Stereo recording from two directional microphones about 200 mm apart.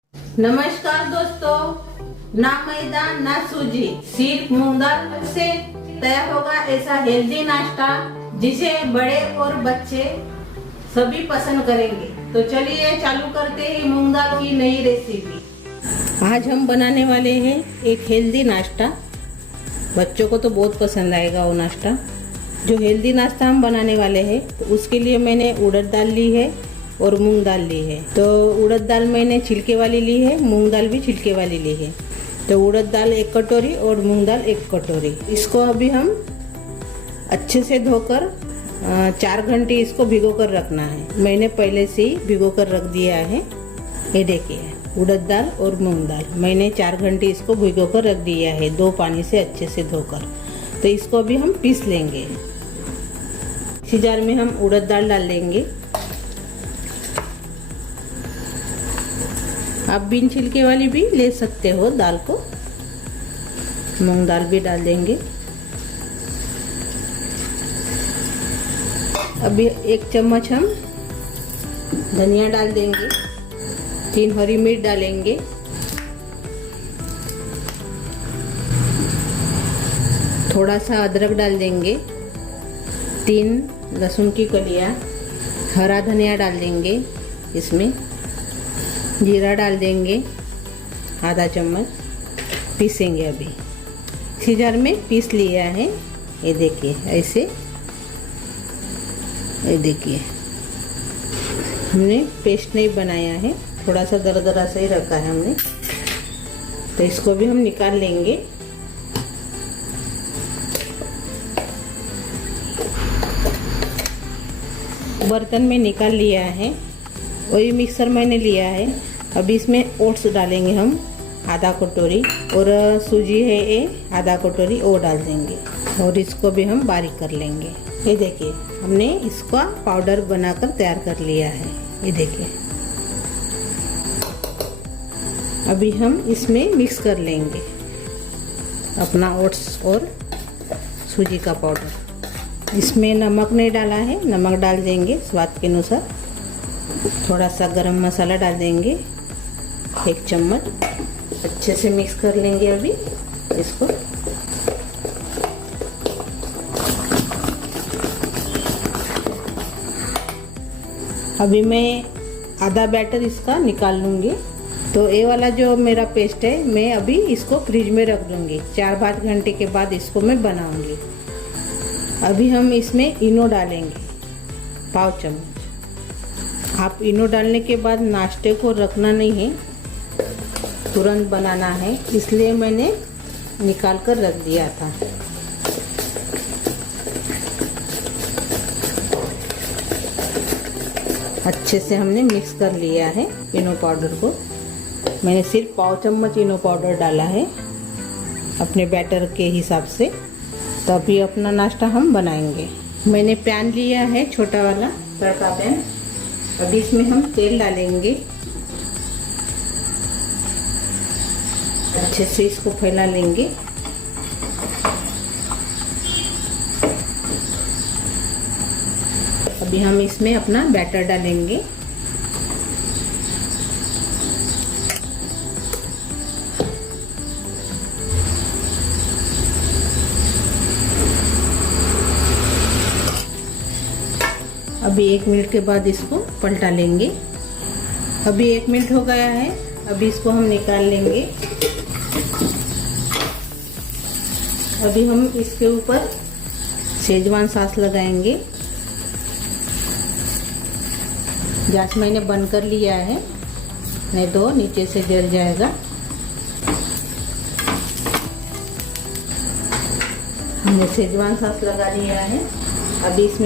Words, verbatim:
नमस्कार दोस्तों, ना मैदा ना सूजी, सिर्फ मूंग दाल से तैयार होगा ऐसा हेल्दी नाश्ता जिसे बड़े और बच्चे सभी पसंद करेंगे। तो चलिए चालू करते हैं मूंग दाल की नई रेसिपी। आज हम बनाने वाले हैं एक हेल्दी नाश्ता। बच्चों को तो बहुत पसंद आएगा वो नाश्ता। जो हेल्दी नाश्ता हम बनाने वाले हैं तो उसके लिए मैंने उड़द दाल ली है और मूंग दाल ली है। तो उड़द दाल मैंने छिलके वाली ली है, मूंग दाल भी छिलके वाली ली है। तो उड़द दाल एक कटोरी और मूंग दाल एक कटोरी। इसको अभी हम अच्छे से धोकर चार घंटे इसको भिगो कर रखना है। मैंने पहले से ही भिगो कर रख दिया है। ये देखिए, उड़द दाल और मूंग दाल मैंने चार घंटे इसको भिगो कर रख दिया है, दो पानी से अच्छे से धोकर। तो इसको अभी हम पीस लेंगे। इसी जार में हम उड़द दाल डाल लेंगे। आप बिन छिलके वाली भी ले सकते हो दाल को। मूंग दाल भी डाल देंगे। अभी एक चम्मच हम धनिया डाल देंगे, तीन हरी मिर्च डालेंगे, थोड़ा सा अदरक डाल देंगे, तीन लहसुन की कलियां, हरा धनिया डाल देंगे, इसमें जीरा डाल देंगे आधा चम्मच। पीसेंगे अभी। इसी जार में पीस लिया है। ये देखिए ऐसे, ये देखिए हमने पेस्ट नहीं बनाया है, थोड़ा सा दरदरा सा ही रखा है हमने। तो इसको भी हम निकाल लेंगे। बर्तन में निकाल लिया है। वही मिक्सर मैंने लिया है। अभी इसमें ओट्स डालेंगे हम आधा कटोरी, और सूजी है ये आधा कटोरी, वो डाल देंगे और इसको भी हम बारीक कर लेंगे। ये देखिए हमने इसका पाउडर बनाकर तैयार कर लिया है। ये देखिए अभी हम इसमें मिक्स कर लेंगे अपना ओट्स और सूजी का पाउडर। इसमें नमक नहीं डाला है, नमक डाल देंगे स्वाद के अनुसार। थोड़ा सा गरम मसाला डाल देंगे एक चम्मच। अच्छे से मिक्स कर लेंगे अभी इसको। अभी मैं आधा बैटर इसका निकाल लूँगी। तो ये वाला जो मेरा पेस्ट है मैं अभी इसको फ्रिज में रख दूँगी। चार पाँच घंटे के बाद इसको मैं बनाऊँगी। अभी हम इसमें इनो डालेंगे पाव चम्मच। आप इनो डालने के बाद नाश्ते को रखना नहीं है, तुरंत बनाना है, इसलिए मैंने निकाल कर रख दिया था। अच्छे से हमने मिक्स कर लिया है इनो पाउडर को। मैंने सिर्फ पाव चम्मच इनो पाउडर डाला है अपने बैटर के हिसाब से। तो अभी अपना नाश्ता हम बनाएंगे। मैंने पैन लिया है छोटा वाला तड़का पैन। अभी इसमें हम तेल डालेंगे। अच्छे से इसको फैला लेंगे। अभी हम इसमें अपना बैटर डालेंगे। अभी एक मिनट के बाद इसको पलटा लेंगे। अभी एक मिनट हो गया है। अभी इसको हम निकाल लेंगे। अभी हम इसके ऊपर शेजवान सॉस लगाएंगे। गैस मैंने बंद कर लिया है, नहीं तो नीचे से जल जाएगा। हमने शेजवान सॉस लगा लिया है। अभी इसमें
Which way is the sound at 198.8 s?
35° left (ahead or behind).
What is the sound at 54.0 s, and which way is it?
A woman's voice, 60° left (ahead or behind).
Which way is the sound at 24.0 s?
45° left (ahead or behind).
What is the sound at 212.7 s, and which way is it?
A woman's voice, 60° left (ahead or behind).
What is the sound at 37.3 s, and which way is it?
A woman's voice, 55° left (ahead or behind).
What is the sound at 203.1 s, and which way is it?
A woman's voice, 45° left (ahead or behind).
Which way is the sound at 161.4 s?
30° left (ahead or behind).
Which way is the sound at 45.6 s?
45° left (ahead or behind).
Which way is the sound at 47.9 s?
40° left (ahead or behind).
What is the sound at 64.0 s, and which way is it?
A woman's voice, 60° left (ahead or behind).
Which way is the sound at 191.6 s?
55° left (ahead or behind).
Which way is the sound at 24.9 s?
55° left (ahead or behind).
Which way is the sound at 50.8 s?
40° left (ahead or behind).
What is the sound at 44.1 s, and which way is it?
Speech, 45° left (ahead or behind).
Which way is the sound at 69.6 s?
45° left (ahead or behind).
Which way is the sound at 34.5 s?
45° left (ahead or behind).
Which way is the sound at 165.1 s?
50° left (ahead or behind).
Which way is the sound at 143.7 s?
45° left (ahead or behind).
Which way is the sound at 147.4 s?
50° left (ahead or behind).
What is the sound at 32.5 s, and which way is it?
A woman's voice, 55° left (ahead or behind).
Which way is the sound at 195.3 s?
30° left (ahead or behind).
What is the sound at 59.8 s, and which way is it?
A woman's voice, 60° left (ahead or behind).